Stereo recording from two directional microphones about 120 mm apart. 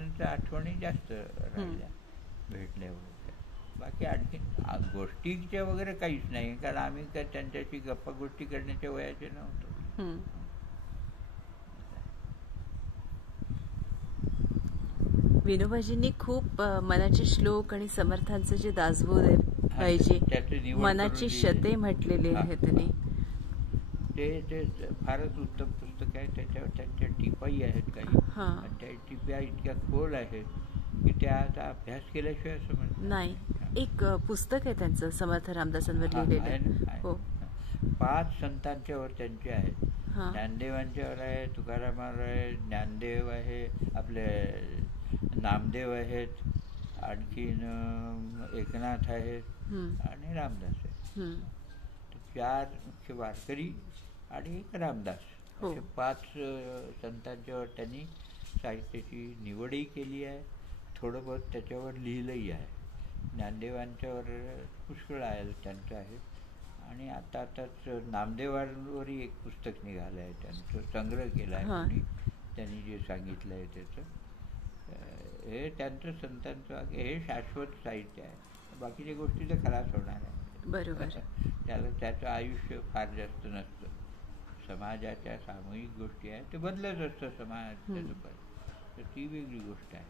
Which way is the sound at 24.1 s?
5° left (ahead or behind).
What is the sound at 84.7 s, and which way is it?
Speech, 5° left (ahead or behind).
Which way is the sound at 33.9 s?
20° right (ahead or behind).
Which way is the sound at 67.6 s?
5° left (ahead or behind).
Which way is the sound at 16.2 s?
5° right (ahead or behind).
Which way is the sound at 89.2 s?
5° left (ahead or behind).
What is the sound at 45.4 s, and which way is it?
Speech, 5° left (ahead or behind).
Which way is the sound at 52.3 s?
5° left (ahead or behind).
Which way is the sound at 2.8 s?
Centre (ahead or behind).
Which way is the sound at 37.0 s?
10° right (ahead or behind).